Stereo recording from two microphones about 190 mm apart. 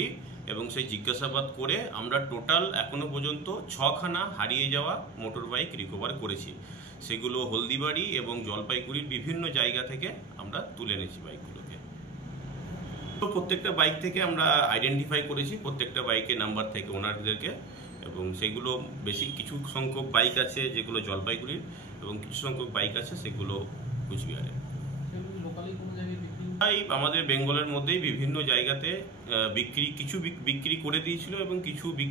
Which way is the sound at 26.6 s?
10° left (ahead or behind).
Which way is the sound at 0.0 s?
10° left (ahead or behind).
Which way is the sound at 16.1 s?
10° left (ahead or behind).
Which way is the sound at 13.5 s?
10° left (ahead or behind).